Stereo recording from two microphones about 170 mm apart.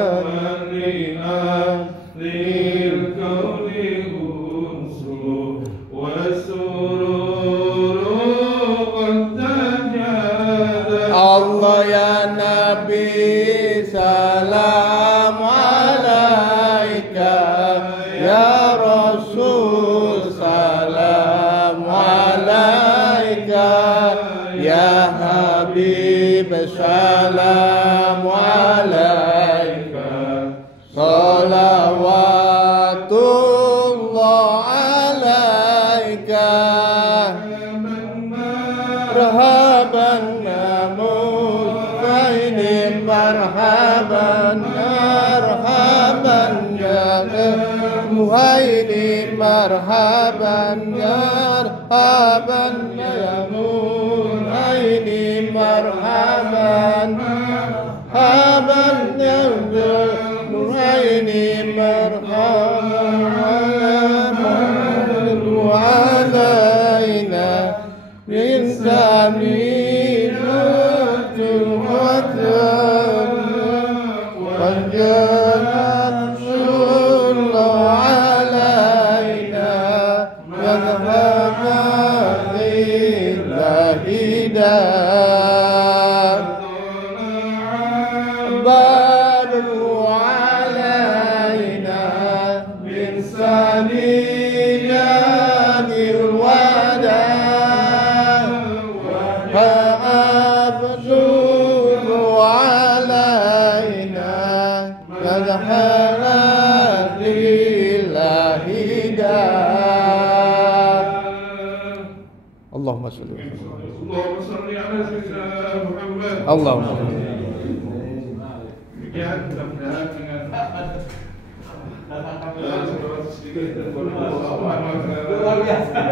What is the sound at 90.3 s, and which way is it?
Carnatic music, 40° left (ahead or behind).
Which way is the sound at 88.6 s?
80° left.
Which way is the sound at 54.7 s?
90° left.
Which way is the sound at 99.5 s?
40° left (ahead or behind).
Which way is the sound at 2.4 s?
50° left (ahead or behind).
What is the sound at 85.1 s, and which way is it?
Music, 25° left (ahead or behind).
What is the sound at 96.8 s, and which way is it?
Chant, 90° left.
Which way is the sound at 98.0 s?
90° left.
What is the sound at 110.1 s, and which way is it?
Music, 35° left (ahead or behind).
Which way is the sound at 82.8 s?
60° left (ahead or behind).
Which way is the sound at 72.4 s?
25° left (ahead or behind).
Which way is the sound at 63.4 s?
40° left (ahead or behind).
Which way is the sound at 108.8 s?
30° left (ahead or behind).